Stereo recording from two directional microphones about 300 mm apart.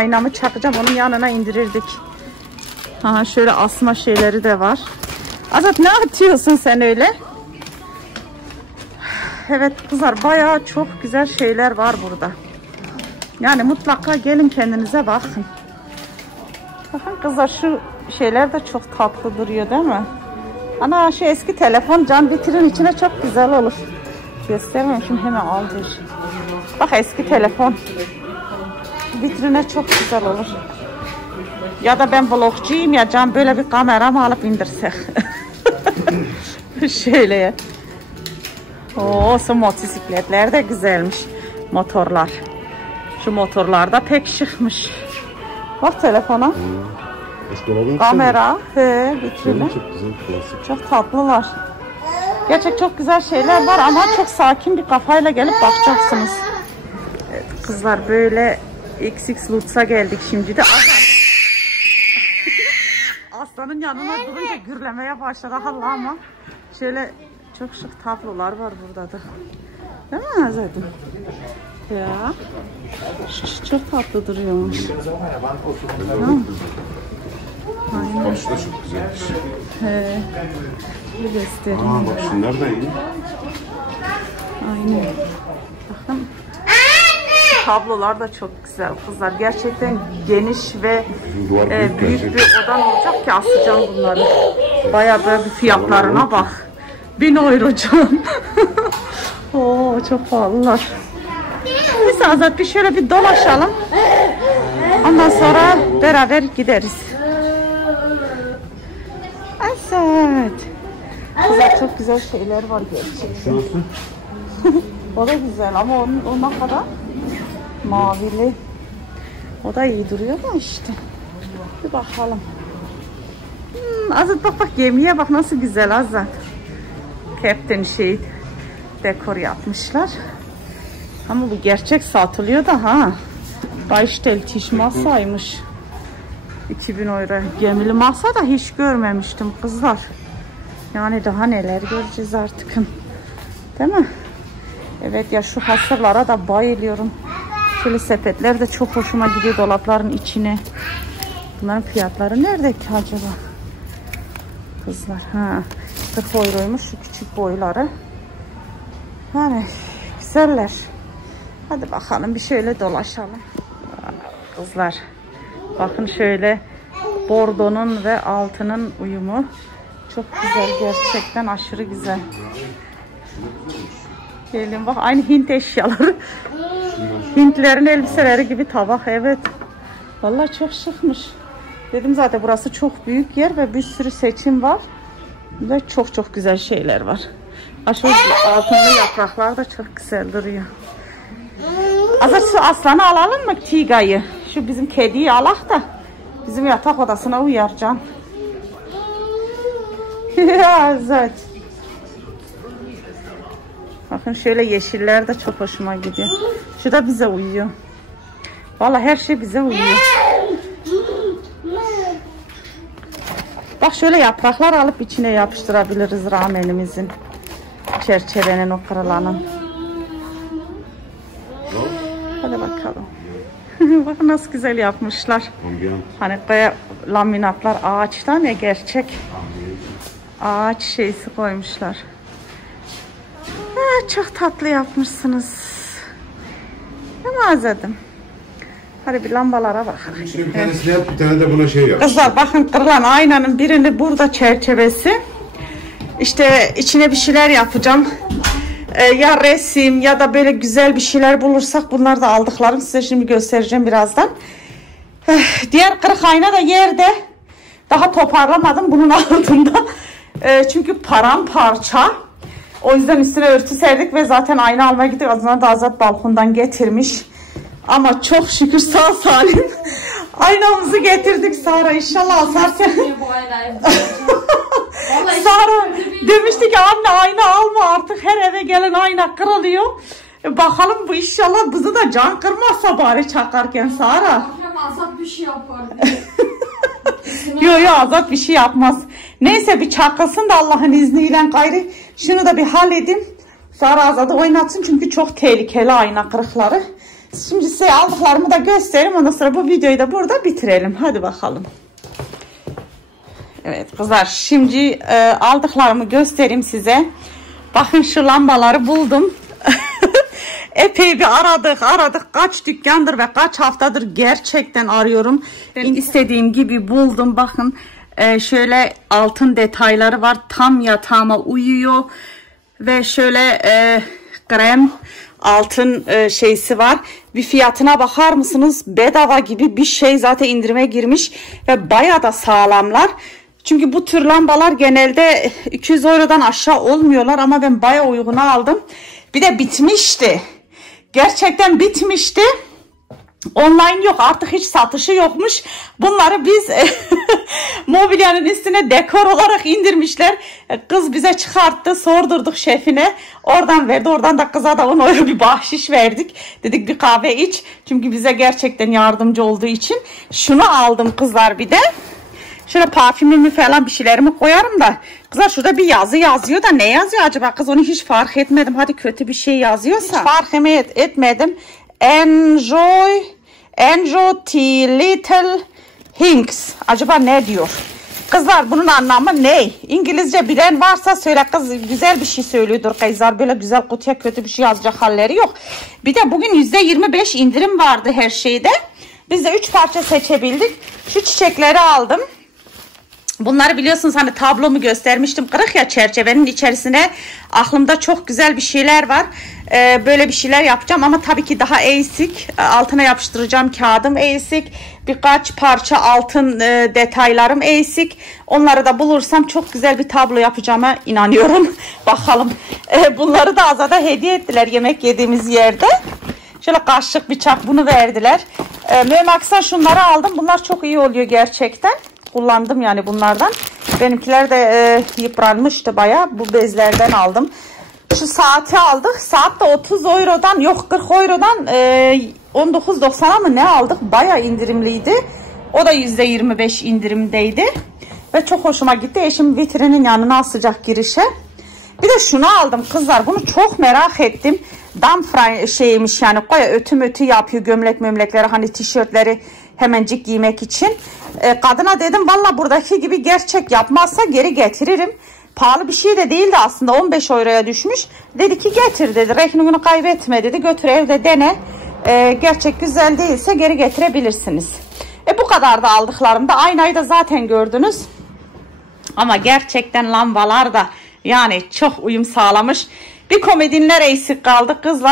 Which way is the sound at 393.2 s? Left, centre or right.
Centre.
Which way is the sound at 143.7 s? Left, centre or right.
Centre.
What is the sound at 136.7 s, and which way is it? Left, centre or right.
Speech, centre.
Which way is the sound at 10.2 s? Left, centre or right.
Centre.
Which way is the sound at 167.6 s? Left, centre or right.
Centre.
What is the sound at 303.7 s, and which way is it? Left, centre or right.
Speech, centre.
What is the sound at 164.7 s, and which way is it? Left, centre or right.
A woman's voice, centre.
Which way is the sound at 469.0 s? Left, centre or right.
Centre.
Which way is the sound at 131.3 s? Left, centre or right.
Centre.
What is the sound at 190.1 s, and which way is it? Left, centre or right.
Speech, centre.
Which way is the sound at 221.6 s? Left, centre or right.
Centre.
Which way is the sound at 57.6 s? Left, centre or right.
Centre.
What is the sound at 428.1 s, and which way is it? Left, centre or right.
A woman's voice, centre.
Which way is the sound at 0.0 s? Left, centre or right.
Centre.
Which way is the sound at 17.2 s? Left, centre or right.
Centre.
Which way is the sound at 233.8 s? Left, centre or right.
Centre.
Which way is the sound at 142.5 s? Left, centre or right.
Centre.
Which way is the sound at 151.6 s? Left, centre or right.
Centre.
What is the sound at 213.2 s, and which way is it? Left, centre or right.
Pigeon, right.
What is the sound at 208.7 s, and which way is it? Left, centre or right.
Speech, centre.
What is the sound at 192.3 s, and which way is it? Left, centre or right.
A woman's voice, centre.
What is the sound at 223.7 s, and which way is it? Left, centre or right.
Speech, centre.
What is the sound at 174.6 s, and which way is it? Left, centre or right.
A woman's voice, centre.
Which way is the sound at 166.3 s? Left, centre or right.
Centre.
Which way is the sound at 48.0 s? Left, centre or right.
Centre.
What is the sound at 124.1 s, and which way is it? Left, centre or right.
Speech, centre.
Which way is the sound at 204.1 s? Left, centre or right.
Centre.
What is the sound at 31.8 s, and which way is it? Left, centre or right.
Speech, centre.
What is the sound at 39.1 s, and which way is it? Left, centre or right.
Speech, centre.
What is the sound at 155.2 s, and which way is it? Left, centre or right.
Speech, centre.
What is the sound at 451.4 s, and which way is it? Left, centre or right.
A woman's voice, centre.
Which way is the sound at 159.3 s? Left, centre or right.
Centre.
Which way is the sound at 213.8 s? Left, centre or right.
Centre.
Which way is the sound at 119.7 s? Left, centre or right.
Centre.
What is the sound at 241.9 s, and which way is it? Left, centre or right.
A woman's voice, centre.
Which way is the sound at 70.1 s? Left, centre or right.
Centre.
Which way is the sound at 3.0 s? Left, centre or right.
Centre.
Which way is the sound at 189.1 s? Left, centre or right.
Centre.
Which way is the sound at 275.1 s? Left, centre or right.
Centre.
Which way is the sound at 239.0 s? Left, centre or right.
Centre.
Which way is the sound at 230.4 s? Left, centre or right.
Centre.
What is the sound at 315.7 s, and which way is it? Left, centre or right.
Speech, centre.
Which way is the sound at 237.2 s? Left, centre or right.
Centre.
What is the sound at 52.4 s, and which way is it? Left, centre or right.
A woman's voice, centre.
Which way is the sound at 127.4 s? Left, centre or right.
Centre.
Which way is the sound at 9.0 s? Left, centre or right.
Centre.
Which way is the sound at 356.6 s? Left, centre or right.
Centre.